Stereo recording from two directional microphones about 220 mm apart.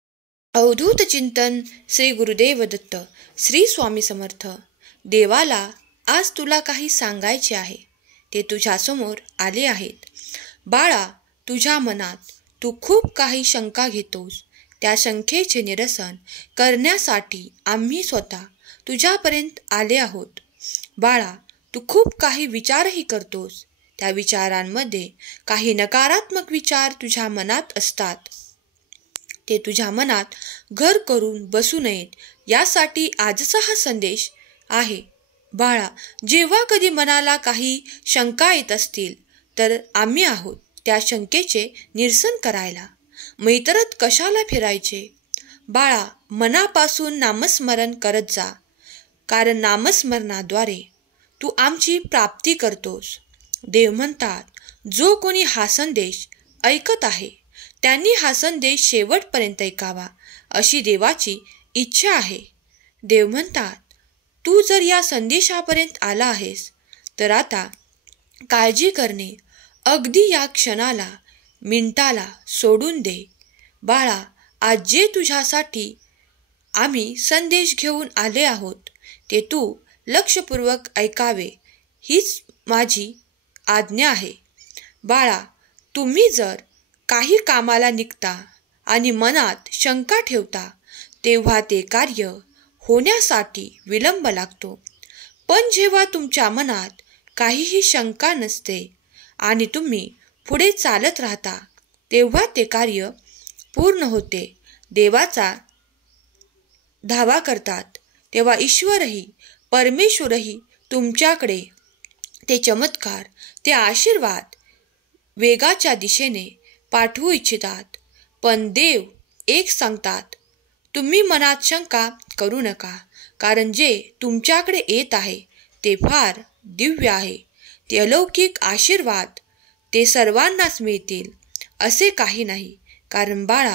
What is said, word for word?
अवधूत चिंतन श्री गुरुदेव दत्त. श्री स्वामी समर्थ. देवाला आज तुला काही सांगायचे आहे, ते तुझ्यासमोर आले आहेत. बाळा, तुझ्या मनात तू खूप काही शंका घेतोस. त्या शंकेचे निरसन करण्यासाठी आम्ही स्वतः तुझ्यापर्यंत आले आहोत. बाळा, तू खूप काही विचारही करतोस. त्या विचारांमध्ये काही नकारात्मक विचार तुझ्या मनात असतात. ते तुझ्या मनात घर करून बसू नयेत, यासाठी आजचा हा संदेश आहे. बाळा, जेव्हा कधी मनाला काही शंका येत असतील तर आम्ही आहोत त्या शंकेचे निरसन करायला. मग इतरत कशाला फिरायचे? बाळा, मनापासून नामस्मरण करत जा, कारण नामस्मरणाद्वारे तू आमची प्राप्ती करतोस. देव म्हणतात, जो कोणी हा संदेश ऐकत आहे त्यांनी हा संदेश शेवटपर्यंत ऐकावा, अशी देवाची इच्छा आहे. देव म्हणतात, तू जर या संदेशापर्यंत आला आहेस तर आता काळजी करणे अगदी या क्षणाला मिनिटाला सोडून दे. बाळा, आज जे तुझ्यासाठी आम्ही संदेश घेऊन आले आहोत ते तू लक्षपूर्वक ऐकावे, हीच माझी आज्ञा आहे. बाळा, तुम्ही जर काही कामाला निघता आणि मनात शंका ठेवता तेव्हा ते कार्य होण्यासाठी विलंब लागतो. पण जेव्हा तुमच्या मनात काहीही शंका नसते आणि तुम्ही पुढे चालत राहता तेव्हा ते कार्य पूर्ण होते. देवाचा धावा करतात तेव्हा ईश्वरही परमेश्वरही तुमच्याकडे ते चमत्कार, ते आशीर्वाद वेगाच्या दिशेने पाठवू इच्छितात. पण देव एक सांगतात, तुम्ही मनात शंका करू नका, कारण जे तुमच्याकडे येत आहे ते फार दिव्य आहे. ते अलौकिक आशीर्वाद ते सर्वांनाच मिळतील असे काही नाही. कारण बाळा,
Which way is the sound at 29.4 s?
40° right (ahead or behind).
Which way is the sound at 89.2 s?
40° right (ahead or behind).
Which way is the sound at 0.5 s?
40° right (ahead or behind).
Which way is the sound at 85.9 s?
40° right (ahead or behind).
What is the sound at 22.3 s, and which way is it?
A woman's voice, 40° right (ahead or behind).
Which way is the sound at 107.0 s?
40° right (ahead or behind).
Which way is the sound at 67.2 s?
40° right (ahead or behind).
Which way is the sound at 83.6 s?
40° right (ahead or behind).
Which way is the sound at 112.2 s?
40° right (ahead or behind).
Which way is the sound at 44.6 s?
40° right (ahead or behind).